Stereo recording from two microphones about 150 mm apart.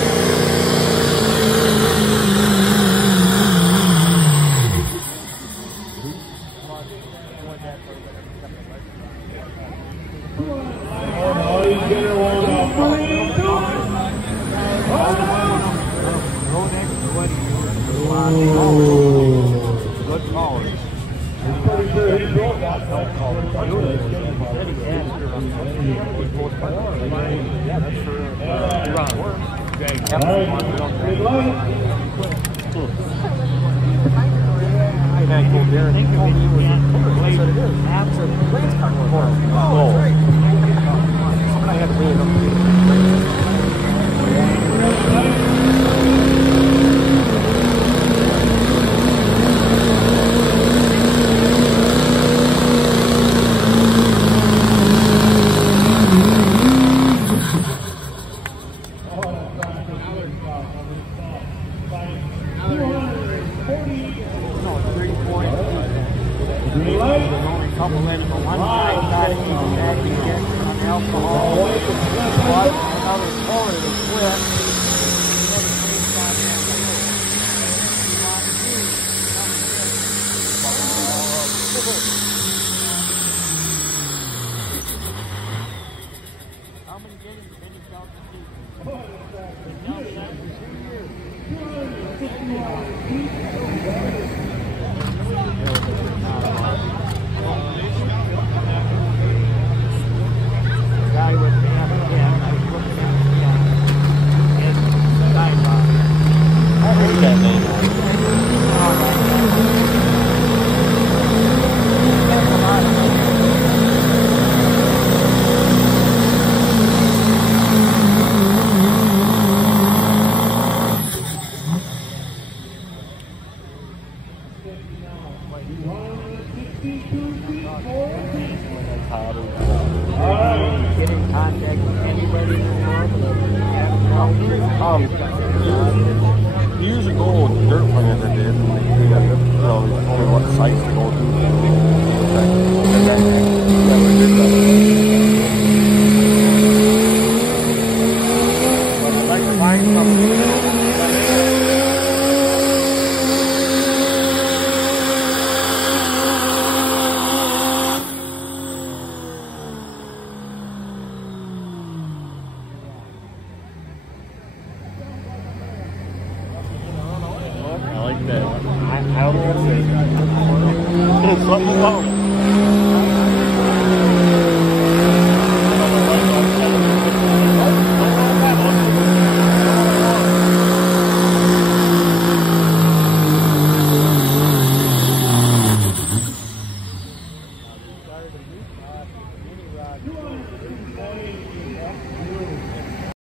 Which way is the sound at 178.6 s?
10° right (ahead or behind).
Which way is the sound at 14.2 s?
10° right (ahead or behind).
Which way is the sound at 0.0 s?
10° left (ahead or behind).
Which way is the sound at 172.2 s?
10° left (ahead or behind).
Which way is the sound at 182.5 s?
10° right (ahead or behind).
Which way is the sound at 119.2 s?
10° right (ahead or behind).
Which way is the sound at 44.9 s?
10° left (ahead or behind).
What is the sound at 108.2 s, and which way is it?
Vehicle, 5° left (ahead or behind).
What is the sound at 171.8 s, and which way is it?
Speech, 30° left (ahead or behind).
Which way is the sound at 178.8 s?
10° left (ahead or behind).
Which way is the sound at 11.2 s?
10° right (ahead or behind).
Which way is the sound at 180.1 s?
10° right (ahead or behind).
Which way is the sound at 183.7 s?
5° left (ahead or behind).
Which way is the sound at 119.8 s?
10° left (ahead or behind).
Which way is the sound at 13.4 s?
10° right (ahead or behind).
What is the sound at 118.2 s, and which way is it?
Vehicle, 10° right (ahead or behind).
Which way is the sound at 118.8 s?
10° left (ahead or behind).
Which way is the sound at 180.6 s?
5° left (ahead or behind).